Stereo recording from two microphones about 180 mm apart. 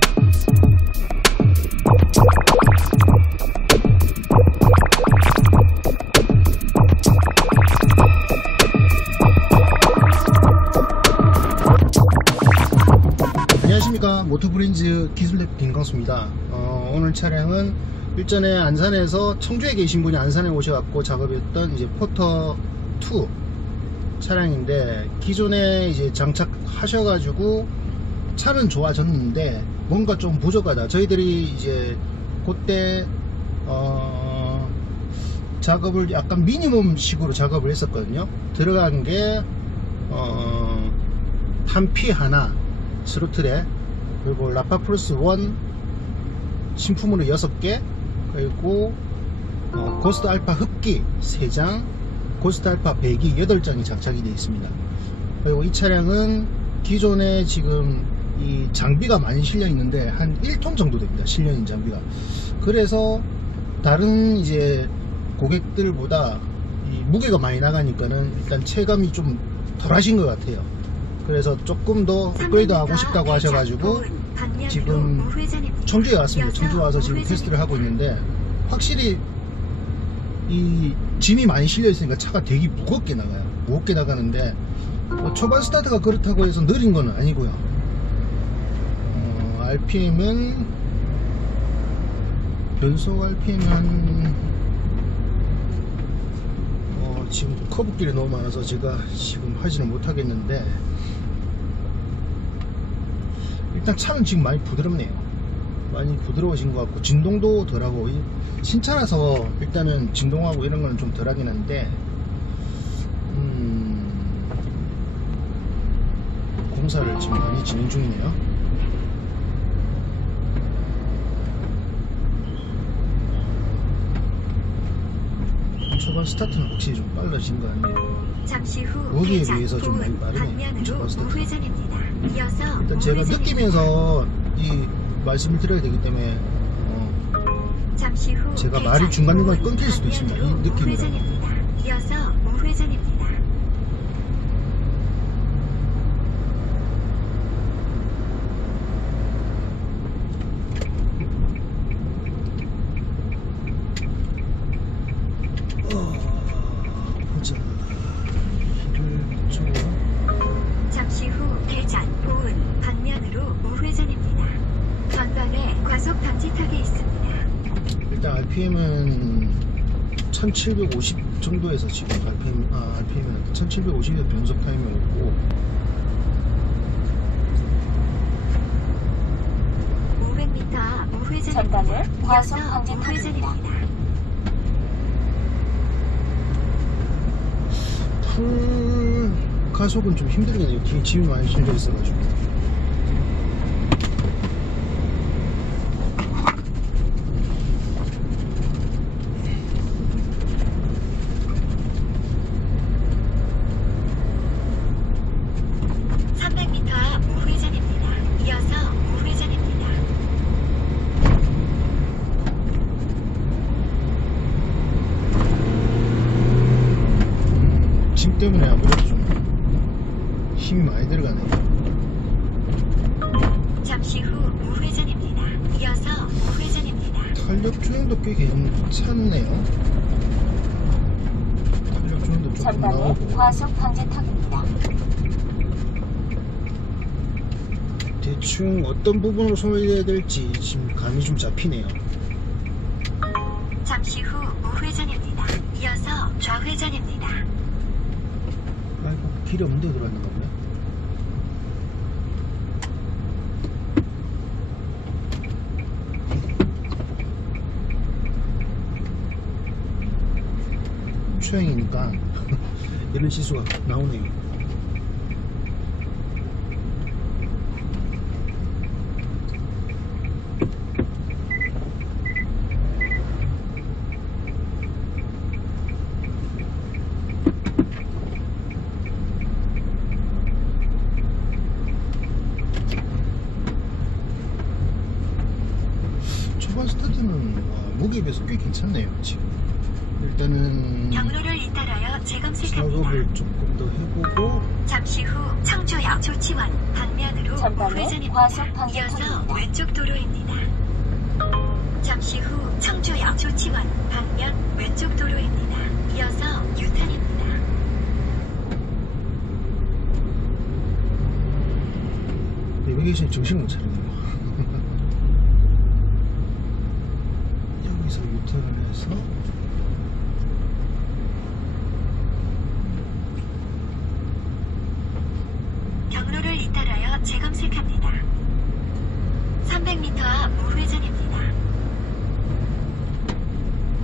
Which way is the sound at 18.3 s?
30° left (ahead or behind).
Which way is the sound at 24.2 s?
30° left (ahead or behind).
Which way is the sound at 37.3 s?
35° left (ahead or behind).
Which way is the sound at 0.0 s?
Centre (ahead or behind).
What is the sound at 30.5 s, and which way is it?
A man's voice, 30° left (ahead or behind).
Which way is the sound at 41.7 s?
30° left (ahead or behind).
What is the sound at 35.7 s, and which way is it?
A man's voice, 35° left (ahead or behind).